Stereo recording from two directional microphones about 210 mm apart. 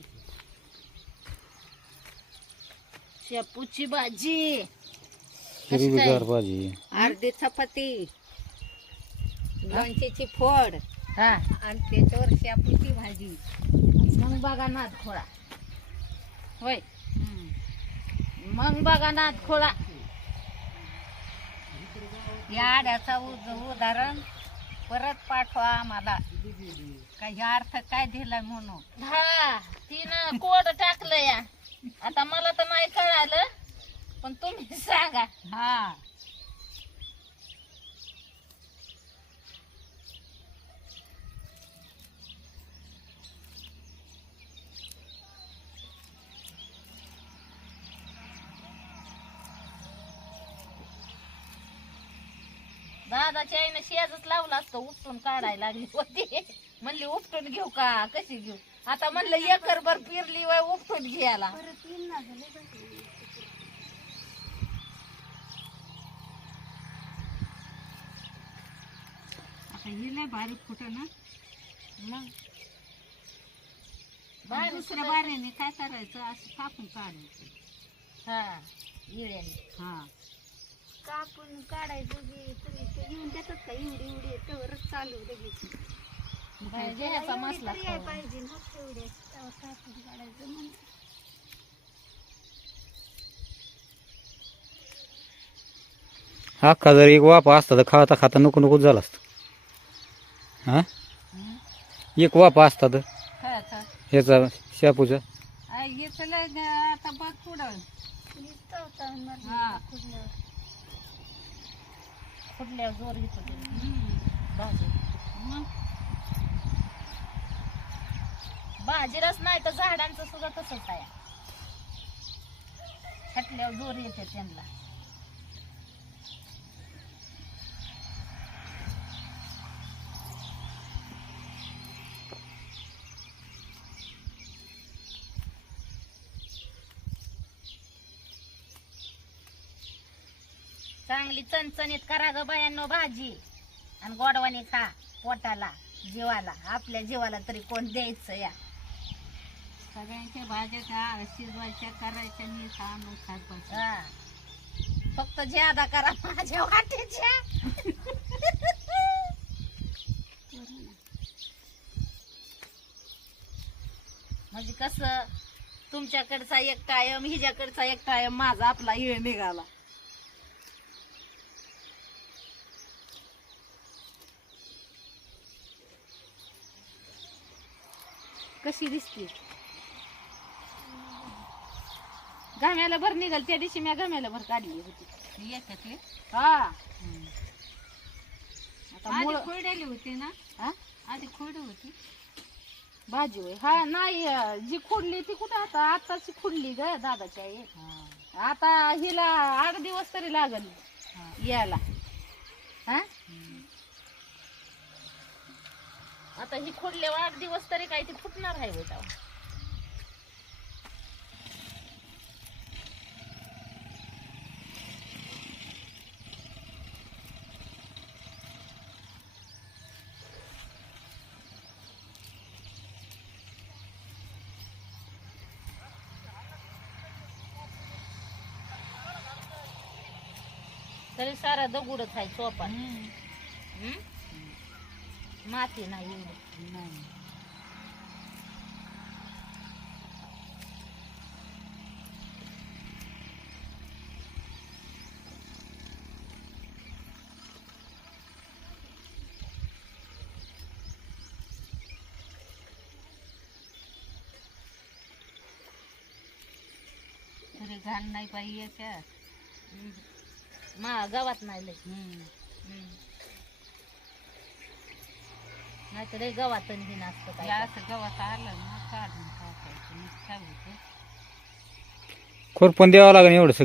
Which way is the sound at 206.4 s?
5° left (ahead or behind).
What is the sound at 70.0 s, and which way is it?
Speech, 10° left (ahead or behind).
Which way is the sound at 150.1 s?
10° left (ahead or behind).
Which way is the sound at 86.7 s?
15° left (ahead or behind).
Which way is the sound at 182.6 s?
10° left (ahead or behind).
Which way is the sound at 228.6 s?
20° right (ahead or behind).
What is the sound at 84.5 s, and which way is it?
Speech, 5° right (ahead or behind).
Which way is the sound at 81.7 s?
Centre (ahead or behind).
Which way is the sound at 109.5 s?
10° left (ahead or behind).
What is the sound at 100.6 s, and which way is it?
Speech, 5° right (ahead or behind).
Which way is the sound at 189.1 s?
5° left (ahead or behind).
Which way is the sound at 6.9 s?
35° left (ahead or behind).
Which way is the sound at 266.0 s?
5° left (ahead or behind).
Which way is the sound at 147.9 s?
10° left (ahead or behind).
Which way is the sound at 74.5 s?
15° left (ahead or behind).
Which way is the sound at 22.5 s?
10° left (ahead or behind).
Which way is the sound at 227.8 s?
20° right (ahead or behind).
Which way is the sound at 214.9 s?
35° right (ahead or behind).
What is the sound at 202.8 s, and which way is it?
Speech, 20° left (ahead or behind).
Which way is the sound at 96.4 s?
10° right (ahead or behind).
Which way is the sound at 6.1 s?
Centre (ahead or behind).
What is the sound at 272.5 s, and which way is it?
Speech, 10° right (ahead or behind).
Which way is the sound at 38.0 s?
10° right (ahead or behind).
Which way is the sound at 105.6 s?
15° left (ahead or behind).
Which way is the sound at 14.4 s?
15° left (ahead or behind).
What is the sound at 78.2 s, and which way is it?
Speech, 15° left (ahead or behind).